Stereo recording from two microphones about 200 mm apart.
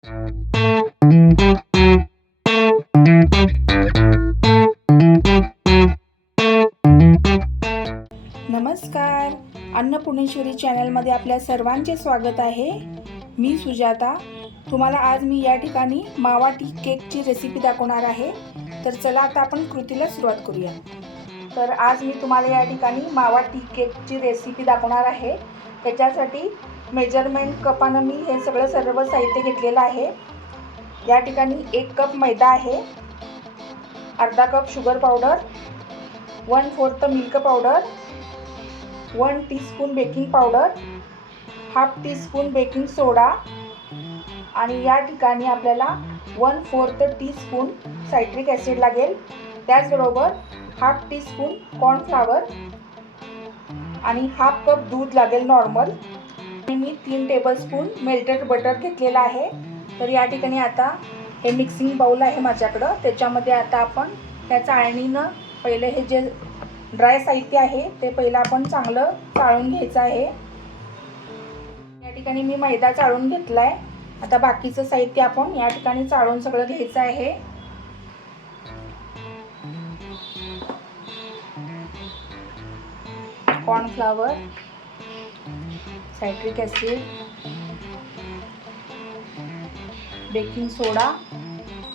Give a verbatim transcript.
नमस्कार, अन्नपूर्णेश्वरी चॅनलमध्ये आपल्या सर्वांचे स्वागत आहे। मी सुजाता। तुम्हाला आज मी या ठिकाणी मावा टी केकची रेसिपी दाखवणार आहे। तर चला आता आपण कृतीला सुरुवात करूया। तर आज मी तुम्हाला या ठिकाणी मावा टी केकची रेसिपी दाखवणार आहे। त्याच्यासाठी मेजरमेंट कपानं मी हे सगळं सर्व साहित्य घेतलेलं आहे। या ठिकाणी एक कप मैदा आहे, अर्धा cup sugar powder, one fourth milk powder, one teaspoon baking powder, half teaspoon baking सोडा आणि या ठिकाणी आपल्याला one fourth teaspoon citric acid लागेल। त्याचबरोबर हाफ टीस्पून कॉर्नफ्लावर आणि हाफ कप दूध लागेल नॉर्मल। मी तीन टेबलस्पून मेल्टेड बटर घेतलेला आहे। तर या ठिकाणी आता हे मिक्सिंग बाउल आहे माझ्याकडं, त्याच्यामध्ये आता आपण त्या चाळणीनं पहिले हे जे ड्राय साहित्य आहे ते पहिलं आपण चांगलं चाळून घ्यायचं आहे। या ठिकाणी मी मैदा चाळून घेतला आहे। आता बाकीचं साहित्य आपण या ठिकाणी चाळून सगळं घ्यायचं आहे। कॉर्नफ्लावर, सायट्रिक ॲसिड, बेकिंग सोडा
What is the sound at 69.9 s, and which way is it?
A woman's voice, 20° left (ahead or behind).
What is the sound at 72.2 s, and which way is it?
A woman's voice, 20° left (ahead or behind).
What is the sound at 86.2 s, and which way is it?
A woman's voice, 10° left (ahead or behind).